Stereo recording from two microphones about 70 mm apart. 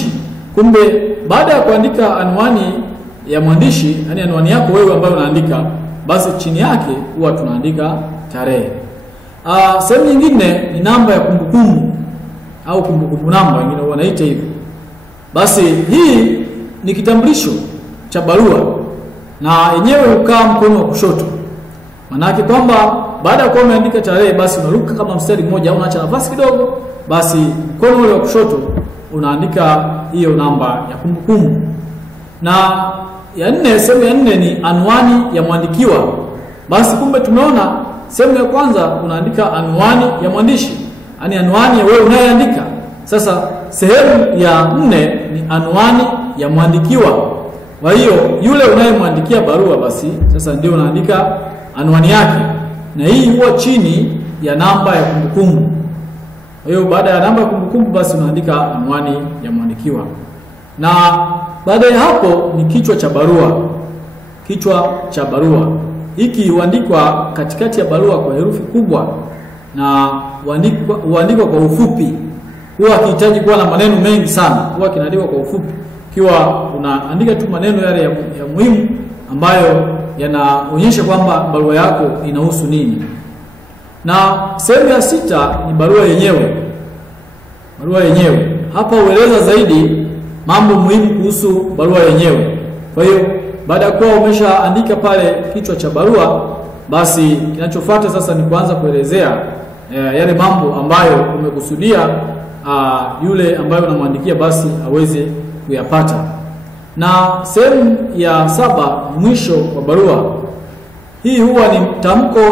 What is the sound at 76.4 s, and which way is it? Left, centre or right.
A man's voice, centre.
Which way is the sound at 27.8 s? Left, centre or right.
Centre.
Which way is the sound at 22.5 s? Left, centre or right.
Centre.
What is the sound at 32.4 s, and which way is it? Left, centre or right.
A woman's voice, centre.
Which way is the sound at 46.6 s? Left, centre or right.
Centre.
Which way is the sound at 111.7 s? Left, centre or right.
Centre.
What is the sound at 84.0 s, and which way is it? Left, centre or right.
A man's voice, centre.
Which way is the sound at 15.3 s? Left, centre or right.
Centre.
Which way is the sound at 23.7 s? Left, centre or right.
Centre.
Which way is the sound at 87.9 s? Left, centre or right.
Centre.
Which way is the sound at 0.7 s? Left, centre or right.
Centre.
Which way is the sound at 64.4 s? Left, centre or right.
Centre.